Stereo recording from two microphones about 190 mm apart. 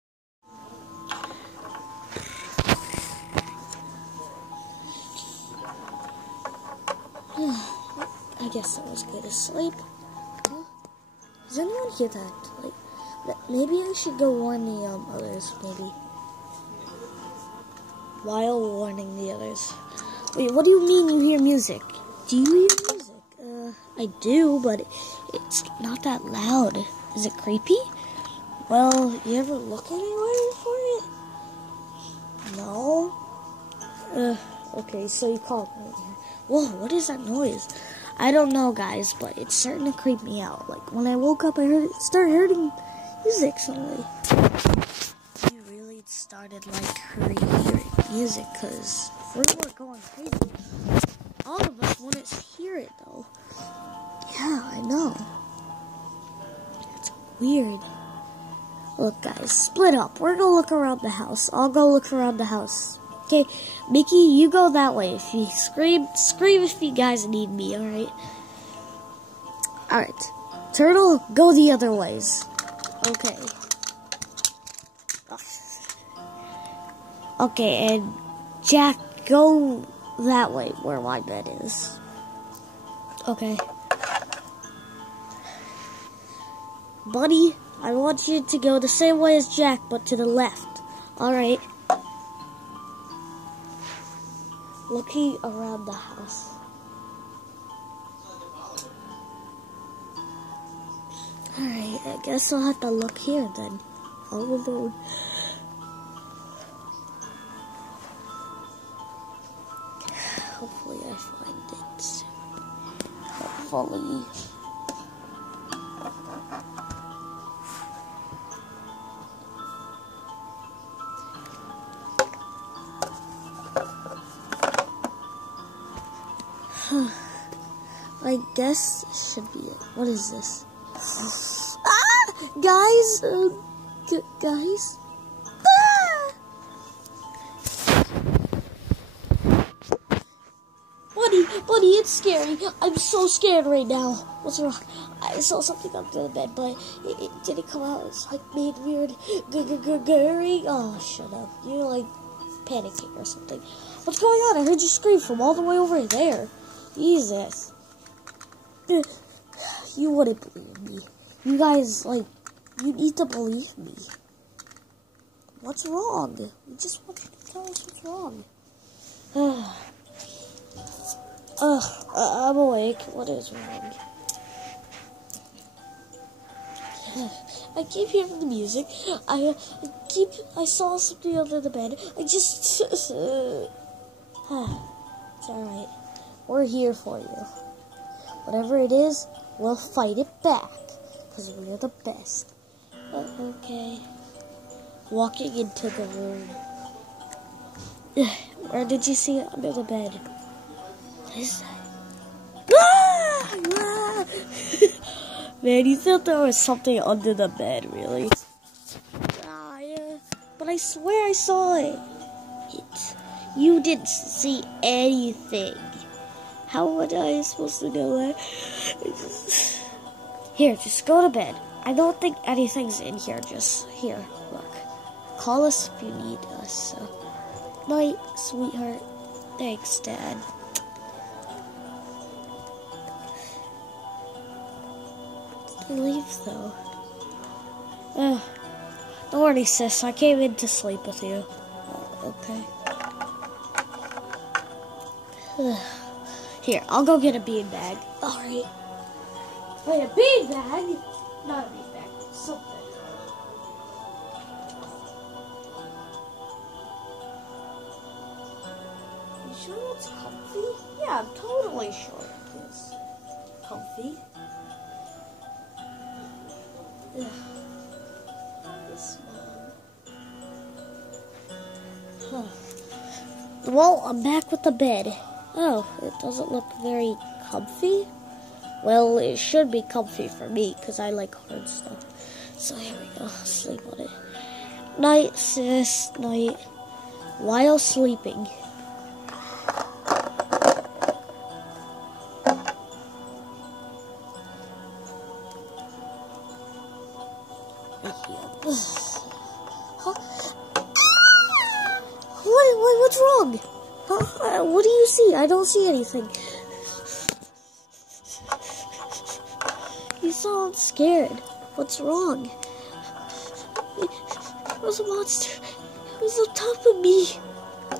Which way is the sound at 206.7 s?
10° left (ahead or behind).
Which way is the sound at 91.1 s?
10° right (ahead or behind).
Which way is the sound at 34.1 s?
5° left (ahead or behind).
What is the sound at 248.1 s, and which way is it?
Speech, 25° right (ahead or behind).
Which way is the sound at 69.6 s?
15° right (ahead or behind).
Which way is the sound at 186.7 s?
25° right (ahead or behind).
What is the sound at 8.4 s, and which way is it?
Speech, 30° left (ahead or behind).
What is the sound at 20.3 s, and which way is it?
Speech, 20° left (ahead or behind).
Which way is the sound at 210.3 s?
Centre (ahead or behind).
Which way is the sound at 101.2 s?
10° right (ahead or behind).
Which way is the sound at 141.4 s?
30° right (ahead or behind).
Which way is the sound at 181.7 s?
30° right (ahead or behind).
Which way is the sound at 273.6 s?
Centre (ahead or behind).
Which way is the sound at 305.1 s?
15° left (ahead or behind).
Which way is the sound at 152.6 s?
30° right (ahead or behind).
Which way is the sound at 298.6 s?
20° left (ahead or behind).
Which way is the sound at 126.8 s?
10° right (ahead or behind).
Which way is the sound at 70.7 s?
15° right (ahead or behind).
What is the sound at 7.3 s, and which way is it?
Music, 30° left (ahead or behind).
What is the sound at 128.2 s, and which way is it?
Chime, 15° right (ahead or behind).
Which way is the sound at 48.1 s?
5° right (ahead or behind).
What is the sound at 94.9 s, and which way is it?
Speech, 5° right (ahead or behind).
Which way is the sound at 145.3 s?
40° right (ahead or behind).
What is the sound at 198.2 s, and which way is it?
A woman's voice, 5° right (ahead or behind).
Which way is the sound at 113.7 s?
25° left (ahead or behind).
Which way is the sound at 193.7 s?
25° right (ahead or behind).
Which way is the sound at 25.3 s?
5° left (ahead or behind).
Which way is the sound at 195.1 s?
25° right (ahead or behind).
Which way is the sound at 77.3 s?
10° right (ahead or behind).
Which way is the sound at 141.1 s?
30° right (ahead or behind).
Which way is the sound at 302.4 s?
20° left (ahead or behind).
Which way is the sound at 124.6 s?
10° left (ahead or behind).